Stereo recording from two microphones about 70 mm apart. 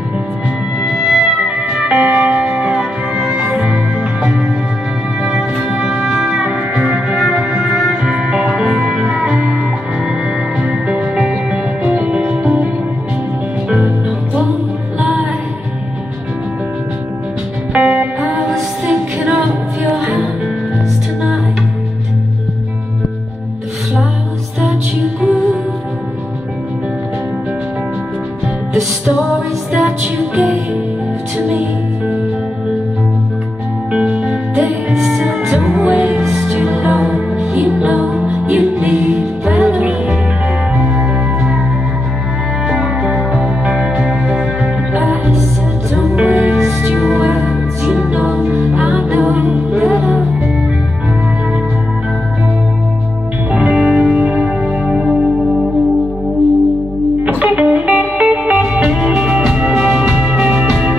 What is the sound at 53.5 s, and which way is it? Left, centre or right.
Music, centre.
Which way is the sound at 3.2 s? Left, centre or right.
Centre.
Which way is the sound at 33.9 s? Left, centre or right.
Centre.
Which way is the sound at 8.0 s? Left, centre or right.
Centre.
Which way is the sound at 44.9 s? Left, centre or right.
Right.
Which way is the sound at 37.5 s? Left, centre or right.
Centre.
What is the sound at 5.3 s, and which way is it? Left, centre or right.
Music, centre.